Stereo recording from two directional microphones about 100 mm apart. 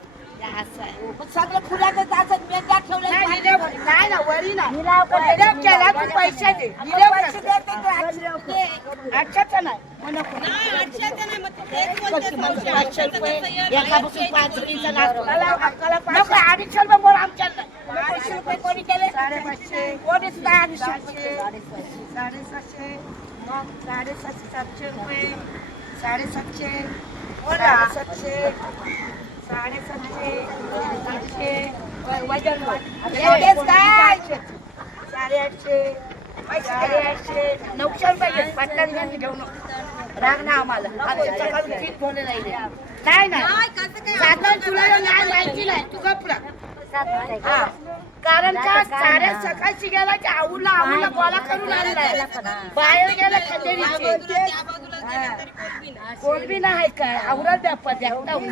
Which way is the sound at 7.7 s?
45° left (ahead or behind).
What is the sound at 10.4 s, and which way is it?
Speech, 90° left.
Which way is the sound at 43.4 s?
40° left (ahead or behind).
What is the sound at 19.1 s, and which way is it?
Speech, 25° left (ahead or behind).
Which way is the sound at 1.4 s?
45° left (ahead or behind).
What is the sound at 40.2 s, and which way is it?
Speech, 25° left (ahead or behind).